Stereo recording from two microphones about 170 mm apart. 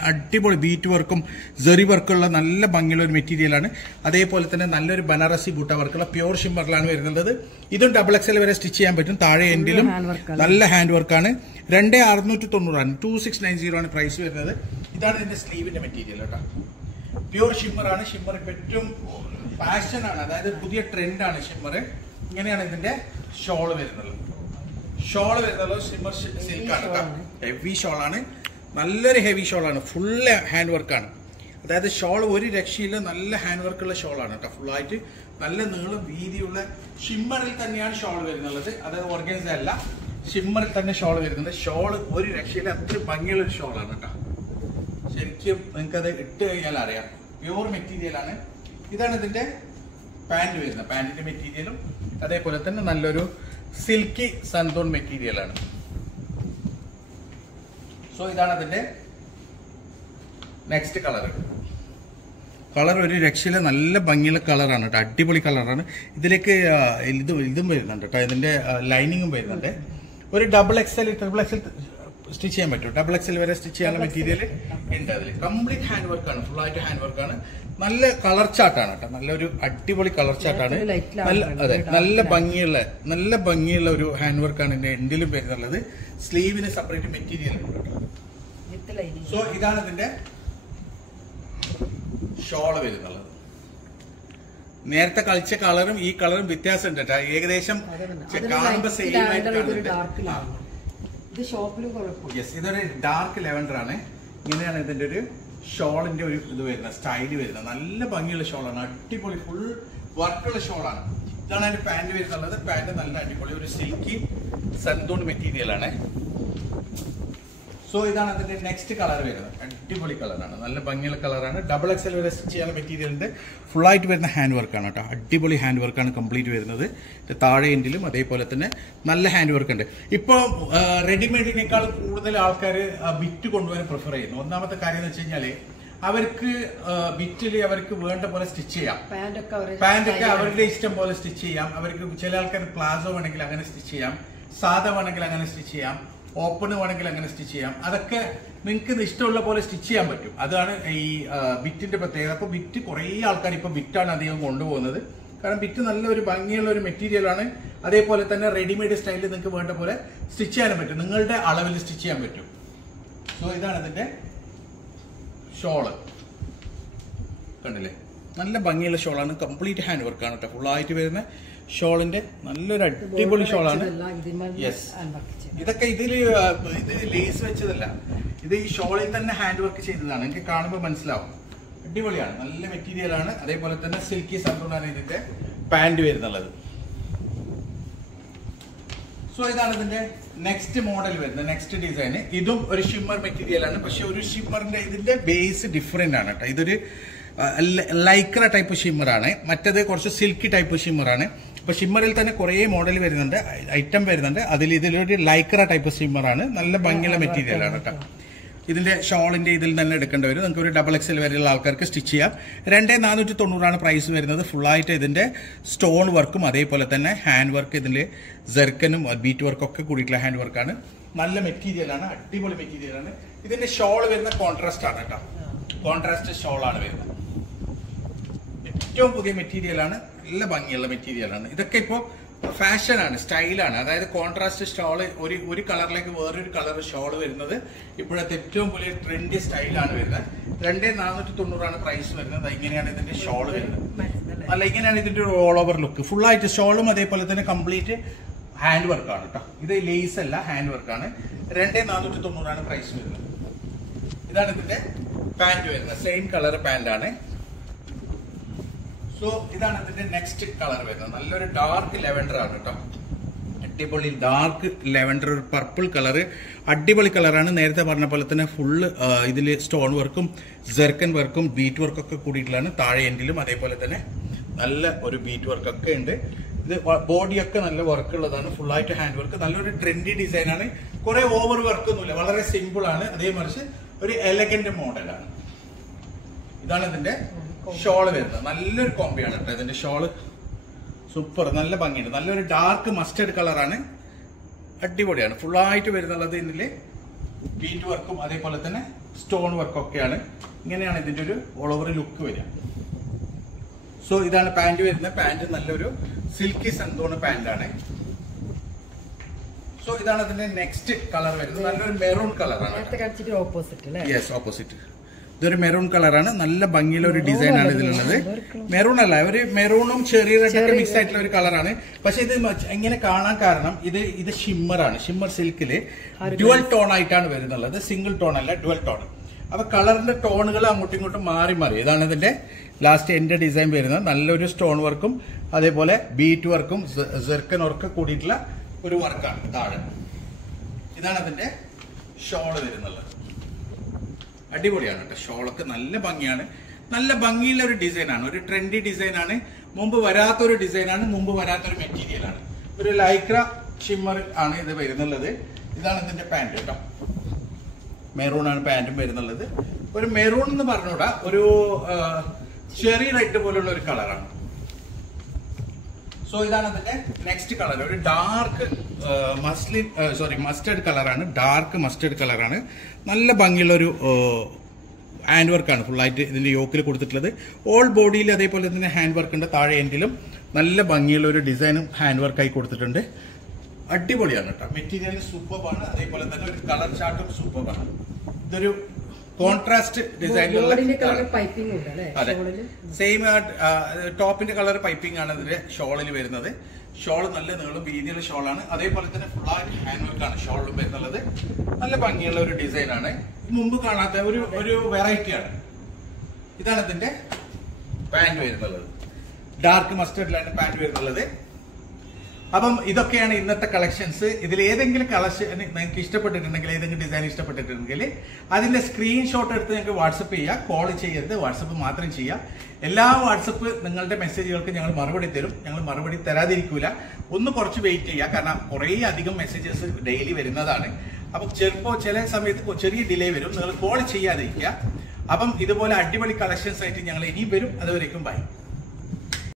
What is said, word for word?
അടിപൊളി ബീറ്റ് വർക്കും ജെറി വർക്കുള്ള നല്ല ഭംഗിയുള്ള ഒരു മെറ്റീരിയലാണ്. അതേപോലെ തന്നെ നല്ലൊരു ബനാറസി ബൂട്ട വർക്കുള്ള പ്യൂർ ഷിമ്മറിലാണ് വരുന്നത്. ഇതും ഡബിൾ എക്സൽ വരെ സ്റ്റിച്ച് ചെയ്യാൻ പറ്റും. താഴെ എൻഡിലും നല്ല ഹാൻഡ് വർക്കാണ്. രണ്ട് അറുന്നൂറ്റി തൊണ്ണൂറാണ് ടു സിക്സ് നയൻ സീറോ ആണ് പ്രൈസ് വരുന്നത്. ഇതാണ് ഇതിന്റെ സ്ലീവിന്റെ മെറ്റീരിയൽ കേട്ടോ. പ്യൂർ ഷിമ്മറാണ്. ഷിമ്മർ ഇപ്പൊ ഏറ്റവും ഫാഷനാണ്, അതായത് പുതിയ ട്രെൻഡാണ് ഷിമ്മർ. ഇങ്ങനെയാണ് ഇതിന്റെ ഷോള് വരുന്നത്. ഷോള് വരുന്നത് ഷിമ്മർ സിൽക്കാണ്, ഹെവി ഷോളാണ്. നല്ലൊരു ഹെവി ഷോളാണ്, ഫുള്ള് ഹാൻഡ് വർക്കാണ്. അതായത് ഷോൾ ഒരു രക്ഷയില്ല, നല്ല ഹാൻഡ് വർക്കുള്ള ഷോളാണ് കേട്ടോ. ഫുള്ളായിട്ട് നല്ല നീളം വീതിയുള്ള ഷിമ്മറിൽ തന്നെയാണ് ഷോൾ വരുന്നുള്ളത്. അതായത് ഓർഗൻസ അല്ല, ഷിമ്മറിൽ തന്നെ ഷോൾ വരുന്നത്. ഷോൾ ഒരു രക്ഷയില്ല, അത്ര ഭംഗിയുള്ള ഒരു ഷോളാണ് കേട്ടോ. ശരിക്കും നിങ്ങൾക്കത് ഇട്ട് കഴിഞ്ഞാൽ അറിയാം, പ്യൂർ മെറ്റീരിയലാണ്. ഇതാണ് ഇതിന്റെ പാൻറ് വരുന്നത്. പാൻറിന്റെ മെറ്റീരിയലും അതേപോലെ തന്നെ നല്ലൊരു സിൽക്കി സന്തോൺ മെറ്റീരിയലാണ്. സോ ഇതാണ് അതിന്റെ നെക്സ്റ്റ് കളർ. കളർ ഒരു രക്ഷയിലെ നല്ല ഭംഗിയുള്ള കളറാണ് കേട്ടോ. അടിപൊളി കളറാണ്. ഇതിലേക്ക് ഇത് ഇതും വരുന്നുണ്ട് കേട്ടോ. ഇതിന്റെ ലൈനിങ്ങും വരുന്നുണ്ട്. ഒരു double XL triple XL stitch ചെയ്യാൻ പറ്റും. ഡബിൾ എക്സൽ വരെ സ്റ്റിച്ച് ചെയ്യാനുള്ള മെറ്റീരിയൽ ഉണ്ട് അതിൽ. കംപ്ലീറ്റ് ഹാൻഡ് വർക്കാണ്, ഫുൾ ആയിട്ട് ഹാൻഡ് വർക്കാണ്. നല്ല കളർ ചാർട്ടാണ് കേട്ടോ. നല്ലൊരു അടിപൊളി കളർ ചാർട്ടാണ്. നല്ല അതെ നല്ല ഭംഗിയുള്ള നല്ല ഭംഗിയുള്ള ഒരു ഹാൻഡ് വർക്കാണ് ഇതിന്റെ എൻഡിലും വരുന്നുള്ളത്. സ്ലീവിന് സെപ്പറേറ്റ് മെറ്റീരിയൽ ഉണ്ട് കേട്ടോ. സോ ഇതാണ് ഇതിന്റെ ഷോള് വരുന്നുള്ളത്. നേരത്തെ കളിച്ച കളറും ഈ കളറും വ്യത്യാസം ഉണ്ട് കേട്ടോ. ഏകദേശം കാണുമ്പോ സെയിം ആയിട്ട് കാണുന്നുണ്ട്. യെസ്, ഇതൊരു ഡാർക്ക് ലെവൻഡർ ആണ്. ഇങ്ങനെയാണ് ഇതിന്റെ ഒരു ഷോളിന്റെ ഒരു ഇത് വരുന്നത്, സ്റ്റൈല് വരുന്നത്. നല്ല ഭംഗിയുള്ള ഷോളാണ്, അടിപൊളി ഫുൾ വർക്കുള്ള ഷോളാണ്. ഇതാണ് അതിന്റെ പാന്റ് വരുന്നുള്ളത്. പാന്റ് നല്ല അടിപൊളി ഒരു സിൽക്കി സന്തൂൺ മെറ്റീരിയൽ ആണ്. സോ ഇതാണ് അതിന്റെ നെക്സ്റ്റ് കളർ വരുന്നത്. അടിപൊളി കളറാണ്, നല്ല ഭംഗിയുള്ള കളറാണ്. ഡബിൾ എക്സൽ വരെ സ്റ്റിച്ച് ചെയ്യാനുള്ള മെറ്റീരിയലിന്റെ ഫുൾ ആയിട്ട് വരുന്ന ഹാൻഡ് വർക്കാണ് കേട്ടോ. അടിപൊളി ഹാൻഡ് വർക്കാണ് കംപ്ലീറ്റ് വരുന്നത്. താഴെ എൻഡിലും അതേപോലെ തന്നെ നല്ല ഹാൻഡ് വർക്ക് ഉണ്ട്. ഇപ്പോൾ റെഡിമെയ്ഡിനേക്കാൾ കൂടുതൽ ആൾക്കാർ ബിറ്റ് കൊണ്ടുപോകാൻ പ്രിഫർ ചെയ്യുന്നു. ഒന്നാമത്തെ കാര്യം എന്ന് വെച്ച് കഴിഞ്ഞാല് അവർക്ക് ബിറ്റില് അവർക്ക് വേണ്ട പോലെ സ്റ്റിച്ച് ചെയ്യാം. പാന്റൊക്കെ അവരുടെ ഇഷ്ടം പോലെ സ്റ്റിച്ച് ചെയ്യാം. അവർക്ക് ചില ആൾക്കാർ പ്ലാസോ വേണമെങ്കിൽ അങ്ങനെ സ്റ്റിച്ച് ചെയ്യാം, സാധാ വേണമെങ്കിൽ അങ്ങനെ സ്റ്റിച്ച് ചെയ്യാം, ഓപ്പൺ വേണമെങ്കിൽ അങ്ങനെ സ്റ്റിച്ച് ചെയ്യാം. അതൊക്കെ നിങ്ങൾക്ക് ഇഷ്ടമുള്ള പോലെ സ്റ്റിച്ച് ചെയ്യാൻ പറ്റും. അതാണ് ഈ ബിറ്റിന്റെ പ്രത്യേകത. അപ്പൊ ബിറ്റ് കുറെ ആൾക്കാർ ഇപ്പൊ ബിറ്റാണ് അധികം കൊണ്ടുപോകുന്നത്. കാരണം ബിറ്റ് നല്ലൊരു ഭംഗിയുള്ള ഒരു മെറ്റീരിയലാണ്. അതേപോലെ തന്നെ റെഡിമെയ്ഡ് സ്റ്റൈലിൽ നിങ്ങൾക്ക് വേണ്ട പോലെ സ്റ്റിച്ച് ചെയ്യാനും പറ്റും, നിങ്ങളുടെ അളവിൽ സ്റ്റിച്ച് ചെയ്യാൻ പറ്റും. സോ ഇതാണ് ഇതിന്റെ ഷോള്, കണ്ടില്ലേ? നല്ല ഭംഗിയുള്ള ഷോളാണ്, കംപ്ലീറ്റ് ഹാൻഡ് വർക്കാണ് കേട്ടോ. ഫുള്ളായിട്ട് വരുന്ന ഷോളിന്റെ നല്ലൊരു അടിപൊളി ഷോളാണ്. യെസ്, ഇതൊക്കെ ഇതില് ഇത് ലേസ് വെച്ചതല്ല, ഇത് ഈ ഷോളിൽ തന്നെ ഹാൻഡ് വർക്ക് ചെയ്തതാണ്. എനിക്ക് കാണുമ്പോൾ മനസ്സിലാവും. അടിപൊളിയാണ്, നല്ല മെറ്റീരിയൽ ആണ്. അതേപോലെ തന്നെ സിൽക്കി സന്തൂണാണ് ഇതിന്റെ പാന്റ് വരുന്നുള്ളത്. സോ ഇതാണ് ഇതിന്റെ നെക്സ്റ്റ് മോഡൽ വരുന്നത്, നെക്സ്റ്റ് ഡിസൈൻ. ഇതും ഒരു ഷിമ്മർ മെറ്റീരിയൽ ആണ്. പക്ഷെ ഒരു ഷിമ്മറിന്റെ ഇതിന്റെ ബേസ് ഡിഫറെന്റ് ആണ് കേട്ടോ. ഇതൊരു ലൈക്ര ടൈപ്പ് ഷിമ്മറാണ്, മറ്റേത് കുറച്ച് സിൽക്കി ടൈപ്പ് ഷിമ്മറാണ്. അപ്പൊ ഷിമ്മറിൽ തന്നെ കുറെ മോഡൽ വരുന്നുണ്ട്, ഐറ്റം വരുന്നുണ്ട്. അതിൽ ഇതിലൊരു ലൈക്ര ടൈപ്പ് ഷിമ്മറാണ്. നല്ല ഭംഗിയുള്ള മെറ്റീരിയൽ ആണ് കേട്ടോ. ഇതിന്റെ ഷോളിന്റെ ഇതിൽ തന്നെ എടുക്കേണ്ടി വരും. നിങ്ങൾക്ക് ഒരു ഡബിൾ എക്സൽ വരെയുള്ള ആൾക്കാർക്ക് സ്റ്റിച്ച് ചെയ്യാം. രണ്ടേ നാനൂറ്റി തൊണ്ണൂറാണ് പ്രൈസ് വരുന്നത്. ഫുള്ളായിട്ട് ഇതിന്റെ സ്റ്റോൺ വർക്കും അതേപോലെ തന്നെ ഹാൻഡ് വർക്ക്, ഇതിന്റെ ജെർക്കനും ബീറ്റ് വർക്കും ഒക്കെ കൂടിയിട്ടുള്ള ഹാൻഡ് വർക്കാണ്. നല്ല മെറ്റീരിയലാണ്, അടിപൊളി മെറ്റീരിയലാണ്. ഇതിന്റെ ഷോൾ വരുന്ന കോൺട്രാസ്റ്റ് ആണ് കേട്ടോ. കോൺട്രാസ്റ്റ് ഷോൾ ആണ് വരുന്നത്. ഏറ്റവും പുതിയ മെറ്റീരിയൽ ആണ്, നല്ല ഭംഗിയുള്ള മെറ്റീരിയൽ ആണ്. ഇതൊക്കെ ഇപ്പോൾ ഫാഷൻ ആണ്, സ്റ്റൈലാണ്. അതായത് കോൺട്രാസ്റ്റ് ഷോള് ഒരു ഒരു കളറിലേക്ക് വേറൊരു കളർ ഷോള് വരുന്നത് ഇപ്പോഴത്തെ ഏറ്റവും വലിയ ട്രെൻഡി സ്റ്റൈലാണ് വരുന്നത്. രണ്ടേ നാനൂറ്റി തൊണ്ണൂറാണ് പ്രൈസ് വരുന്നത്. ഇങ്ങനെയാണ് ഇതിന്റെ ഷോള് വരുന്നത്. അല്ല, ഇങ്ങനെയാണ് ഇതിന്റെ ഒരു ഓൾ ഓവർ ലുക്ക്. ഫുൾ ആയിട്ട് ഷോളും അതേപോലെ തന്നെ കംപ്ലീറ്റ് ഹാൻഡ് വർക്കാണ് കേട്ടോ. ഇത് ലേസ് അല്ല, ഹാൻഡ് വർക്കാണ്. രണ്ടേ നാനൂറ്റി തൊണ്ണൂറാണ് പ്രൈസ് വരുന്നത്. ഇതാണ് ഇതിന്റെ പാന്റ് വരുന്നത്. സെയിം കളർ പാന്റ് ആണ്. സോ ഇതാണ് ഇതിന്റെ നെക്സ്റ്റ് കളർ വരുന്നത്. നല്ലൊരു ഡാർക്ക് ലെവൻഡർ ആണ് കേട്ടോ. അടിപൊളി ഡാർക്ക് ലെവൻഡർ, ഒരു പർപ്പിൾ കളർ, അടിപൊളി കളറാണ്. നേരത്തെ പറഞ്ഞ പോലെ തന്നെ ഫുള്ള് ഇതിൽ സ്റ്റോൺ വർക്കും ജെർക്കൻ വർക്കും ബീറ്റ് വർക്കും ഒക്കെ കൂടിയിട്ടുള്ളതാണ്. താഴെ എൻഡിലും അതേപോലെ തന്നെ നല്ല ഒരു ബീറ്റ് വർക്ക് ഒക്കെ ഉണ്ട്. ഇത് ബോഡിയൊക്കെ നല്ല വർക്ക് ഉള്ളതാണ്. ഫുൾ ആയിട്ട് ഹാൻഡ് വർക്ക്. നല്ലൊരു ട്രെൻഡി ഡിസൈൻ ആണ്. കുറെ ഓവർ വർക്ക് ഒന്നുമില്ല, വളരെ സിമ്പിൾ ആണ്. അതേ മറിച്ച് ഒരു എലഗന്റ് മോഡലാണ്. ഇതാണ് ഇതിന്റെ ഷോള് വരുന്നത്. നല്ലൊരു കോമ്പിയാണ് കേട്ടോ ഇതിന്റെ ഷോള്. സൂപ്പർ, നല്ല ഭംഗിയുണ്ട്. നല്ലൊരു ഡാർക്ക് മസ്റ്റേർഡ് കളറാണ്. അടിപൊളിയാണ്. ഫുള്ളായിട്ട് വരുന്നുള്ളത് ഇതില് ബീറ്റ് വർക്കും അതേപോലെ തന്നെ സ്റ്റോൺ വർക്കും ഒക്കെയാണ്. ഇങ്ങനെയാണ് ഇതിന്റെ ഒരു ഓൾ ഓവർ ലുക്ക് വരിക. സോ ഇതാണ് പാന്റ് വരുന്നത്. പാന്റ് നല്ലൊരു സിൽക്കി സന്തോണ് പാന്റാണ്. സോ ഇതാണ് ഇതിന്റെ നെക്സ്റ്റ് കളർ വരുന്നത്. നല്ലൊരു മെറൂൺ കളറാണ്. Yes, opposite. ഇതൊരു മെറൂൺ കളറാണ്. നല്ല ഭംഗിയുള്ള ഒരു ഡിസൈൻ ആണ് ഇതിലുള്ളത്. മെറൂൺ അല്ല, ഒരു മെറൂണും ചെറിയ റെഡൊക്കെ മിക്സ് ആയിട്ടുള്ള ഒരു കളറാണ്. പക്ഷെ ഇത് ഇങ്ങനെ കാണാൻ കാരണം ഇത് ഇത് ഷിമ്മർ ആണ്. ഷിമ്മർ സിൽക്കില് ഡ്യുവൽ ടോൺ ആയിട്ടാണ് വരുന്നുള്ളത്. സിംഗിൾ ടോൺ അല്ല, ഡ്യുവൽ ടോൺ. അപ്പൊ കളറിന്റെ ടോണുകൾ അങ്ങോട്ടും ഇങ്ങോട്ടും മാറി മാറി. ഇതാണ് ഇതിന്റെ ലാസ്റ്റ് എന്റെ ഡിസൈൻ വരുന്നത്. നല്ലൊരു സ്റ്റോൺ വർക്കും അതേപോലെ ബീറ്റ് വർക്കും ജെർക്കൻ വർക്കും കൂടിയിട്ടുള്ള ഒരു വർക്കാണ് താഴെ. ഇതാണ് അതിന്റെ ഷോള് വരുന്നത്. അടിപൊളിയാണ് കേട്ടോ. ഷോളൊക്കെ നല്ല ഭംഗിയാണ്. നല്ല ഭംഗിയുള്ള ഒരു ഡിസൈനാണ്. ഒരു ട്രെൻഡി ഡിസൈനാണ്. മുമ്പ് വരാത്തൊരു ഡിസൈനാണ്. മുമ്പ് വരാത്തൊരു മെറ്റീരിയലാണ്. ഒരു ലൈക്ര ഷിമ്മർ ആണ് ഇത് വരുന്നുള്ളത്. ഇതാണ് ഇതിന്റെ പാന്റ് കേട്ടോ. മെറൂൺ ആണ് പാന്റും വരുന്നുള്ളത്. ഒരു മെറൂൺ എന്ന് പറഞ്ഞൂടാ, ഒരു ചെറിയ റെഡ് പോലുള്ള ഒരു കളറാണ്. സോ ഇതാണ് അതിന്റെ നെക്സ്റ്റ് കളർ. ഒരു ഡാർക്ക് മസ്ലിൻ സോറി മസ്റ്റേർഡ് കളറാണ്. ഡാർക്ക് മസ്റ്റേർഡ് കളറാണ്. നല്ല ഭംഗിയുള്ള ഒരു ഹാൻഡ് വർക്കാണ് ഫുള്ളായിട്ട് ഇതിന്റെ യോക്കിൽ കൊടുത്തിട്ടുള്ളത്. ഓൾ ബോഡിയിൽ അതേപോലെ തന്നെ ഹാൻഡ് വർക്ക് ഉണ്ട്. താഴെ എൻഡിലും നല്ല ഭംഗിയുള്ള ഒരു ഡിസൈനും ഹാൻഡ് വർക്കായി കൊടുത്തിട്ടുണ്ട്. അടിപൊളിയാണ് കേട്ടോ. മെറ്റീരിയൽ സൂപ്പറാണ്. അതേപോലെ തന്നെ ഒരു കളർ ചാർട്ടും സൂപ്പറാണ്. ഇതൊരു കോൺട്രാസ്റ്റ് ഡിസൈനിലുള്ള അതെ, സെയിം ടോപ്പിന്റെ കളർ പൈപ്പിംഗ് ആണ് ഇതിന്റെ ഷോളിൽ വരുന്നത്. ഷോള് നല്ല നീളം വീതിയുള്ള ഷോളാണ്. അതേപോലെ തന്നെ ഫുള്ളായിട്ട് ഹാൻഡ് വർക്കാണ് ഷോളിൽ വരുന്നുള്ളത്. നല്ല ഭംഗിയുള്ള ഒരു ഡിസൈനാണ്. മുമ്പ് കാണാത്ത ഒരു ഒരു വെറൈറ്റിയാണ്. ഇതാണ് ഇതിന്റെ പാന്റ് വരുന്നുള്ളത്. Dark മസ്റ്റേർഡിലാണ് pant വരുന്നുള്ളത്. അപ്പം ഇതൊക്കെയാണ് ഇന്നത്തെ കളക്ഷൻസ്. ഇതിൽ ഏതെങ്കിലും കളക്ഷൻ നിങ്ങൾക്ക് ഇഷ്ടപ്പെട്ടിട്ടുണ്ടെങ്കിൽ, ഏതെങ്കിലും ഡിസൈൻ ഇഷ്ടപ്പെട്ടിട്ടുണ്ടെങ്കിൽ അതിന്റെ സ്ക്രീൻഷോട്ട് എടുത്ത് നിങ്ങൾക്ക് വാട്സപ്പ് ചെയ്യുക. കോൾ ചെയ്യരുത്, വാട്സപ്പ് മാത്രം ചെയ്യുക. എല്ലാ വാട്സപ്പ് നിങ്ങളുടെ മെസ്സേജുകൾക്ക് ഞങ്ങൾ മറുപടി തരും. ഞങ്ങൾ മറുപടി തരാതിരിക്കൂല. ഒന്ന് കുറച്ച് വെയിറ്റ് ചെയ്യുക. കാരണം കുറേ അധികം മെസ്സേജസ് ഡെയിലി വരുന്നതാണ്. അപ്പം ചിലപ്പോൾ ചില സമയത്ത് ചെറിയ ഡിലേ വരും. നിങ്ങൾ കോൾ ചെയ്യാതിരിക്കുക. അപ്പം ഇതുപോലെ അടിപൊളി കളക്ഷൻസ് ആയിട്ട് ഞങ്ങൾ ഇനിയും വരും. അതുവരേക്കും ബൈ.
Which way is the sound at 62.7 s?
75° left (ahead or behind).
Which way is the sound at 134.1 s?
20° left (ahead or behind).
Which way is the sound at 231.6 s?
90° left.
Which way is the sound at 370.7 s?
65° left (ahead or behind).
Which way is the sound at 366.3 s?
35° left (ahead or behind).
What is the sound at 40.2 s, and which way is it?
A man's voice, 35° left (ahead or behind).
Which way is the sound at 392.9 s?
90° left.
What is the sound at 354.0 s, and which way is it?
A man's voice, 15° left (ahead or behind).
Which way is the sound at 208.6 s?
90° left.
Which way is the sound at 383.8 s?
60° left (ahead or behind).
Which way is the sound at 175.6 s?
50° left (ahead or behind).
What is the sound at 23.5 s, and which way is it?
Speech, 15° left (ahead or behind).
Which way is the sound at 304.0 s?
55° left (ahead or behind).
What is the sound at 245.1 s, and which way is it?
Speech, 45° left (ahead or behind).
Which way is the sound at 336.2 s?
55° left (ahead or behind).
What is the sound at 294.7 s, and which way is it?
A man's voice, 90° left.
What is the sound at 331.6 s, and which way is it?
A man's voice, 50° left (ahead or behind).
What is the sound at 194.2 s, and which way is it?
A man's voice, 55° left (ahead or behind).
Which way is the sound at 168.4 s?
65° left (ahead or behind).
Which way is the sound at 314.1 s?
90° left.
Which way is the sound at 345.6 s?
90° left.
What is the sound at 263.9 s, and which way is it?
A man's voice, 50° left (ahead or behind).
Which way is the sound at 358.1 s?
40° left (ahead or behind).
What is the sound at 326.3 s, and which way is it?
A man's voice, 70° left (ahead or behind).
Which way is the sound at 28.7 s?
90° left.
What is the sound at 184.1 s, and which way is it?
A man's voice, 35° left (ahead or behind).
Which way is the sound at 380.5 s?
60° left (ahead or behind).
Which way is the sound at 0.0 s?
90° left.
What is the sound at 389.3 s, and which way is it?
A man's voice, 60° left (ahead or behind).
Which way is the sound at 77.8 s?
55° left (ahead or behind).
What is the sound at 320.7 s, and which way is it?
A woman's voice, 75° left (ahead or behind).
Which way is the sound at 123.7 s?
70° left (ahead or behind).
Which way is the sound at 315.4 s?
75° left (ahead or behind).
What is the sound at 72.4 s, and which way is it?
A man's voice, 60° left (ahead or behind).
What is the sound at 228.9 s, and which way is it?
Speech, 60° left (ahead or behind).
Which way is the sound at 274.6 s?
45° left (ahead or behind).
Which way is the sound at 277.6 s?
40° left (ahead or behind).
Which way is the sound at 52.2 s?
35° left (ahead or behind).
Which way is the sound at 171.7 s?
55° left (ahead or behind).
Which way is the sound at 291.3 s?
40° left (ahead or behind).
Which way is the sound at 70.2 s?
50° left (ahead or behind).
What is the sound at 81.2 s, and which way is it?
A man's voice, 45° left (ahead or behind).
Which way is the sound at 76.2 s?
40° left (ahead or behind).